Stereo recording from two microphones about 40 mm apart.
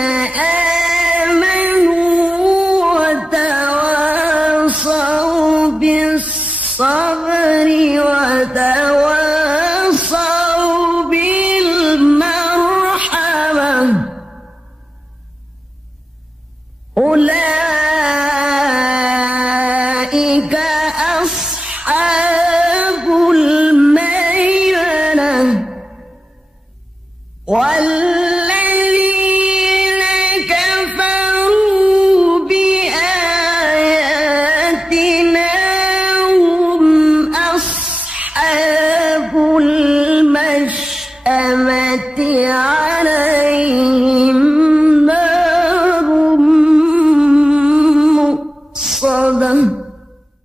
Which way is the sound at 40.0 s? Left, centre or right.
Right.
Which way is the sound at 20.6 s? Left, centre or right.
Centre.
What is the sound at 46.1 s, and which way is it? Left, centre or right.
Music, centre.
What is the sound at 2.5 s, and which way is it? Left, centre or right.
Music, centre.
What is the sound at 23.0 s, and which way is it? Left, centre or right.
Music, centre.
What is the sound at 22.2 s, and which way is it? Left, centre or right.
Music, right.